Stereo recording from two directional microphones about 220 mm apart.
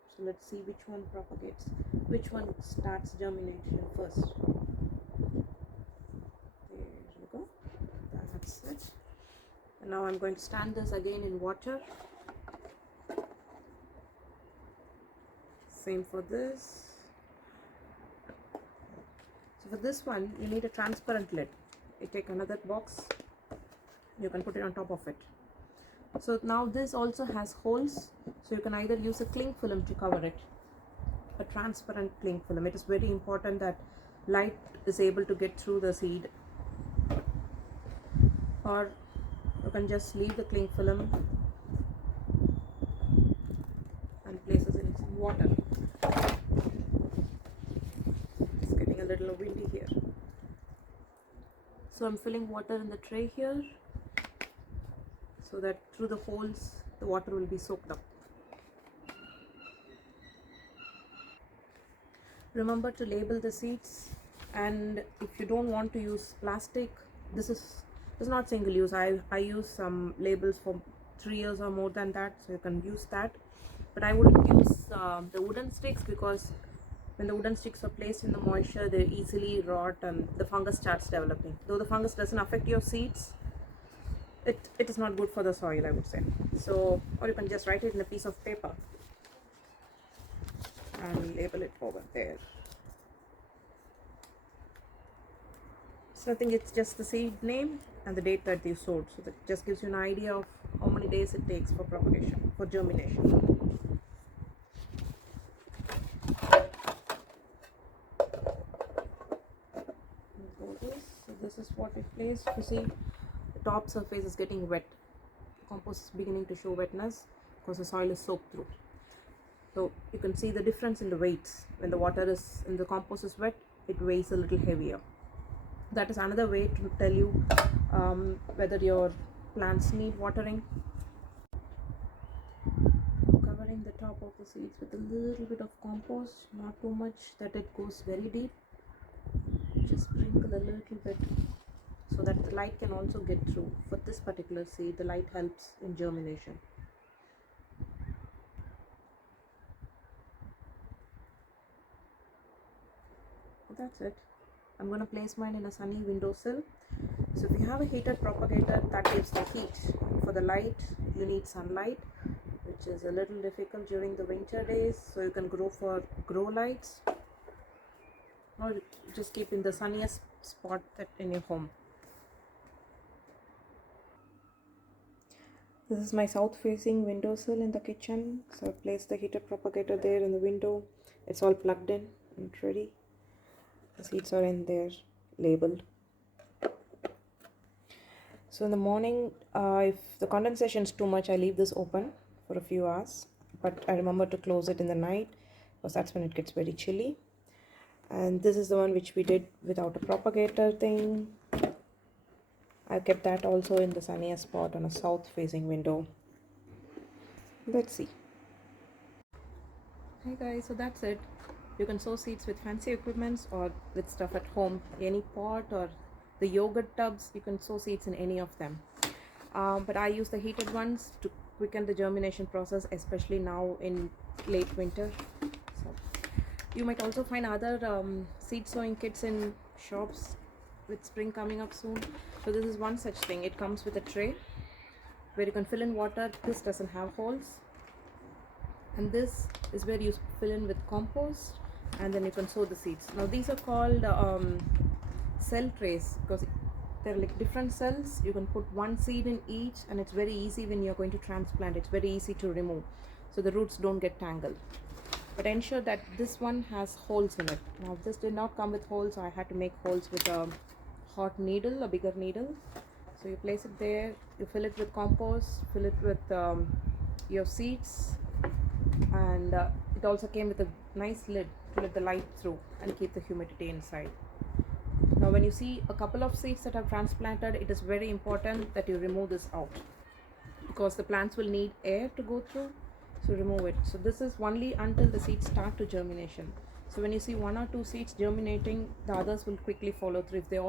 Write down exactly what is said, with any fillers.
So let's see which one propagates, which one starts germination first. There you go. That's it. And now I'm going to stand this again in water. Same for this. So for this one, you need a transparent lid. You take another box, you can put it on top of it. So now this also has holes, so you can either use a cling film to cover it, a transparent cling film. It is very important that light is able to get through the seed, or you can just leave the cling film and place it in some water. It's getting a little windy here. So I'm filling water in the tray here, so that through the holes the water will be soaked up. Remember to label the seeds, and if you don't want to use plastic, this is it's not single use. I, I use some labels for three years or more than that, so you can use that. But I wouldn't use uh, the wooden sticks, because when the wooden sticks are placed in the moisture, they easily rot and the fungus starts developing. Though the fungus doesn't affect your seeds, it, it is not good for the soil, I would say. So, or you can just write it in a piece of paper and label it over there. So I think it's just the seed name and the date that you sowed. So that just gives you an idea of how many days it takes for propagation, for germination. So this is what we placed. You see, the top surface is getting wet. The compost is beginning to show wetness because the soil is soaked through. So you can see the difference in the weights. When the water is in the compost is wet, it weighs a little heavier. That is another way to tell you um, whether your plants need watering. Covering the top of the seeds with a little bit of compost, not too much that it goes very deep. Just sprinkle a little bit so that the light can also get through. For this particular seed, the light helps in germination. That's it. I'm going to place mine in a sunny windowsill. So if you have a heated propagator, that gives the heat. For the light, you need sunlight, which is a little difficult during the winter days. So you can grow for grow lights, or just keep in the sunniest spot that in your home. This is my south facing windowsill in the kitchen. So I placed the heated propagator there in the window. It's all plugged in and ready. The seeds are in there, labeled. So in the morning, uh, if the condensation is too much, I leave this open for a few hours. But I remember to close it in the night, because that's when it gets very chilly. And this is the one which we did without a propagator thing. I kept that also in the sunniest spot on a south facing window. Let's see. Hi guys, so that's it. You can sow seeds with fancy equipments or with stuff at home. Any pot or the yogurt tubs, you can sow seeds in any of them. Um, but I use the heated ones to quicken the germination process, especially now in late winter. So you might also find other um, seed sowing kits in shops with spring coming up soon. So this is one such thing. It comes with a tray where you can fill in water. This doesn't have holes. And this is where you fill in with compost, and then you can sow the seeds. Now these are called um, cell trays, because they're like different cells. You can put one seed in each, and it's very easy when you're going to transplant. It's very easy to remove, so the roots don't get tangled. But ensure that this one has holes in it. Now this did not come with holes, so I had to make holes with a hot needle, a bigger needle. So you place it there, you fill it with compost, fill it with um, your seeds. And uh, it also came with a nice lid to let the light through and keep the humidity inside. Now when you see a couple of seeds that are transplanted, it is very important that you remove this out, because the plants will need air to go through, so remove it. So this is only until the seeds start to germination. So when you see one or two seeds germinating, the others will quickly follow through. If they all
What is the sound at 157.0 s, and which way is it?
Speech, 15° left (ahead or behind).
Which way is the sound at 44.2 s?
10° left (ahead or behind).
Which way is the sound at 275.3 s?
5° right (ahead or behind).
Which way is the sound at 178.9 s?
5° left (ahead or behind).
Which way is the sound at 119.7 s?
10° left (ahead or behind).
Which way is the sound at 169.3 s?
15° left (ahead or behind).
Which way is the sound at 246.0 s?
10° right (ahead or behind).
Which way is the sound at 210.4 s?
Centre (ahead or behind).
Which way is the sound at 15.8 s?
10° left (ahead or behind).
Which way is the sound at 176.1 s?
5° left (ahead or behind).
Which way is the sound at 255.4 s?
5° right (ahead or behind).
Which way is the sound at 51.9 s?
10° left (ahead or behind).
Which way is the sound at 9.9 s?
10° left (ahead or behind).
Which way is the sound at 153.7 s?
10° left (ahead or behind).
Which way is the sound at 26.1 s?
15° left (ahead or behind).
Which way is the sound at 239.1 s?
10° right (ahead or behind).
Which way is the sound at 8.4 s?
15° left (ahead or behind).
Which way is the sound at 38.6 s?
15° left (ahead or behind).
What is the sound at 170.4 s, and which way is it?
A woman's voice, centre (ahead or behind).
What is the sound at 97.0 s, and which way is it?
A woman's voice, 10° left (ahead or behind).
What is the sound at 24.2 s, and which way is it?
A woman's voice, 15° left (ahead or behind).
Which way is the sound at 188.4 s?
5° left (ahead or behind).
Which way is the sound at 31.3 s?
20° left (ahead or behind).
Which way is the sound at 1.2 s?
15° left (ahead or behind).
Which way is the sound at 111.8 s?
20° left (ahead or behind).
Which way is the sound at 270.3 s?
10° right (ahead or behind).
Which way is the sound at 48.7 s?
10° left (ahead or behind).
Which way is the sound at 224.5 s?
5° right (ahead or behind).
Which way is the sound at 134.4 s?
15° left (ahead or behind).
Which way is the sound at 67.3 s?
15° left (ahead or behind).